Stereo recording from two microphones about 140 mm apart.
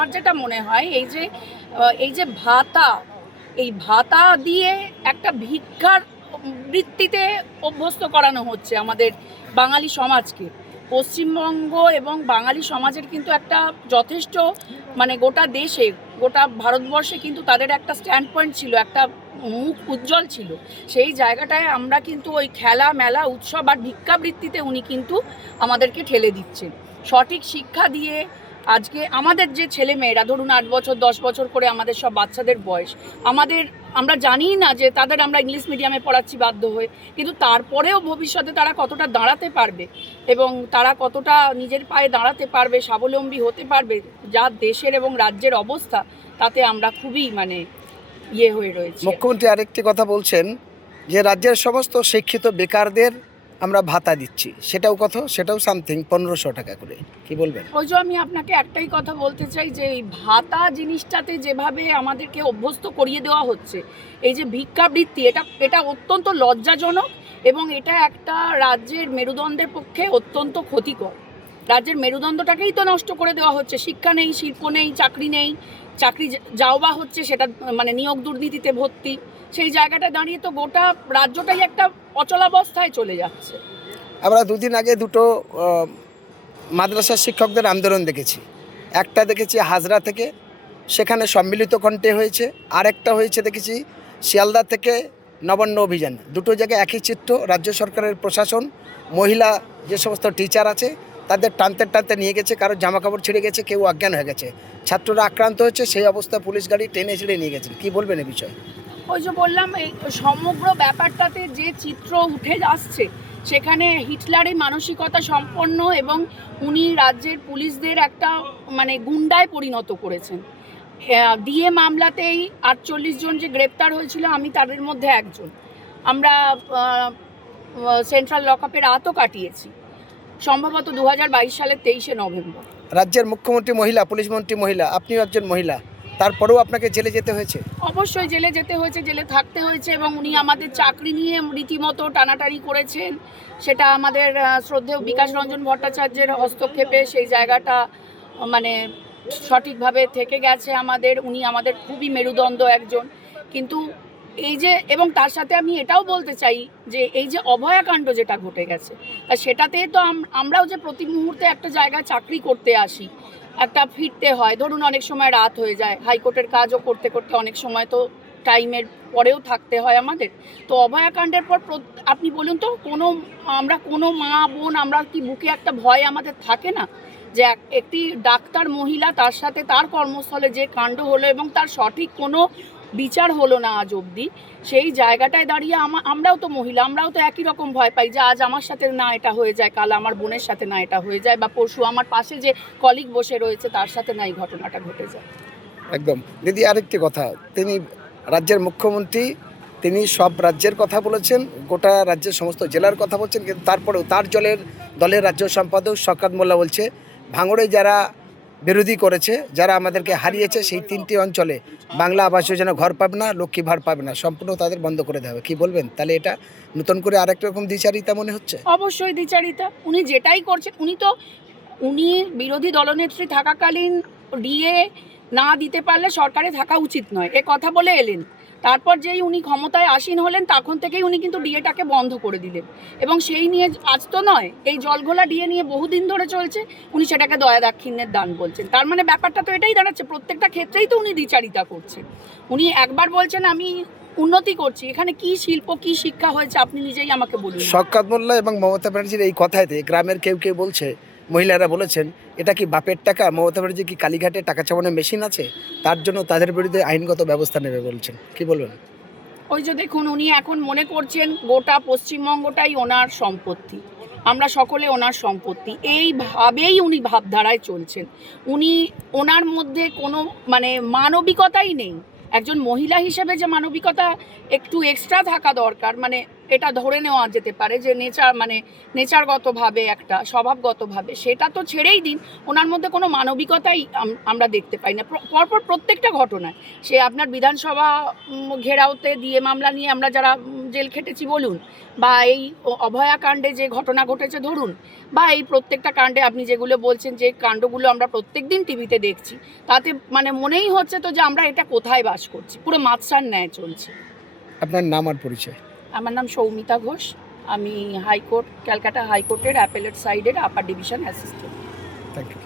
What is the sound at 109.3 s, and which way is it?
Speech, 35° right (ahead or behind).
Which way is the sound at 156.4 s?
45° right (ahead or behind).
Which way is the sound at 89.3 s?
5° right (ahead or behind).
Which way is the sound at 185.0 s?
45° right (ahead or behind).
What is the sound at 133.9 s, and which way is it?
Speech, 5° right (ahead or behind).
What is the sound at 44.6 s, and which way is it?
A woman's voice, 45° right (ahead or behind).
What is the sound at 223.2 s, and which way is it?
A woman's voice, 40° right (ahead or behind).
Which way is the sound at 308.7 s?
40° right (ahead or behind).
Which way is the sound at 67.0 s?
40° right (ahead or behind).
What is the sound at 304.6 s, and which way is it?
Speech, 10° right (ahead or behind).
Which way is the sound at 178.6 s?
45° right (ahead or behind).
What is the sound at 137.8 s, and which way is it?
Speech, 45° right (ahead or behind).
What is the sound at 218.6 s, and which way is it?
Speech, 45° right (ahead or behind).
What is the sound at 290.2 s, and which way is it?
A woman's voice, 40° right (ahead or behind).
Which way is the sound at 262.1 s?
50° right (ahead or behind).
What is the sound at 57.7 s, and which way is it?
A woman's voice, 40° right (ahead or behind).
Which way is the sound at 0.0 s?
40° right (ahead or behind).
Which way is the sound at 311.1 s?
10° right (ahead or behind).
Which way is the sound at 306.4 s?
20° right (ahead or behind).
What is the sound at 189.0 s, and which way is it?
A woman's voice, 50° right (ahead or behind).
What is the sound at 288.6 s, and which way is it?
A woman's voice, 40° right (ahead or behind).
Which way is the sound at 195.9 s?
10° right (ahead or behind).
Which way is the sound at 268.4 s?
45° right (ahead or behind).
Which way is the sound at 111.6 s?
35° right (ahead or behind).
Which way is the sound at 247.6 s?
10° right (ahead or behind).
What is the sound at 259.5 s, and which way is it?
Speech, 45° right (ahead or behind).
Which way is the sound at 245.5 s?
45° right (ahead or behind).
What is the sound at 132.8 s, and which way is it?
Speech, 5° right (ahead or behind).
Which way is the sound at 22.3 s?
40° right (ahead or behind).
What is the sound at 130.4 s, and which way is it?
A woman's voice, 35° right (ahead or behind).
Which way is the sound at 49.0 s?
10° right (ahead or behind).